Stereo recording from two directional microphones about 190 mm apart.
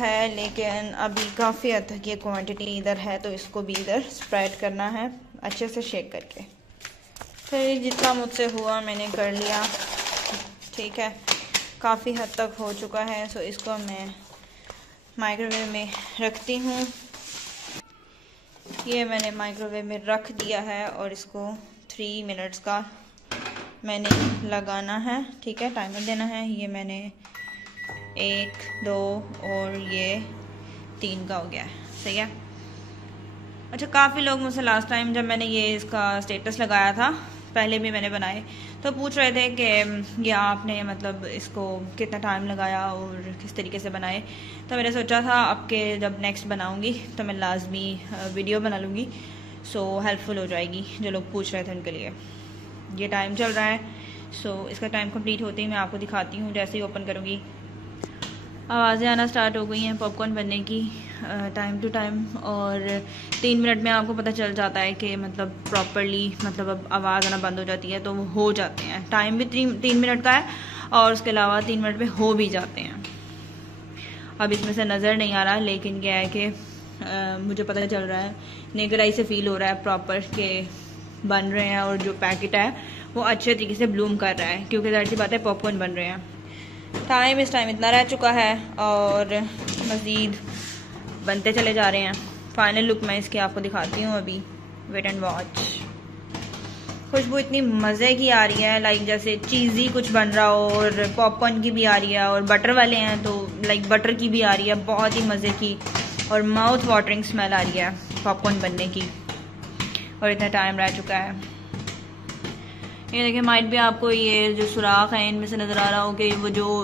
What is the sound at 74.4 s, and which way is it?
Speech, 5° left (ahead or behind).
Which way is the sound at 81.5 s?
15° left (ahead or behind).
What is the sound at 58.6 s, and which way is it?
A woman's voice, 5° left (ahead or behind).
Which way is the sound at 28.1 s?
5° left (ahead or behind).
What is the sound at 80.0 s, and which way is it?
Speech, 20° left (ahead or behind).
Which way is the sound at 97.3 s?
15° left (ahead or behind).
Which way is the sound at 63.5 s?
5° left (ahead or behind).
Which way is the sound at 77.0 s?
25° left (ahead or behind).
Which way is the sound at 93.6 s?
10° left (ahead or behind).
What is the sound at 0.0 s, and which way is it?
A woman's voice, centre (ahead or behind).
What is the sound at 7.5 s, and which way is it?
A woman's voice, 5° left (ahead or behind).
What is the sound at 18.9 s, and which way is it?
A woman's voice, centre (ahead or behind).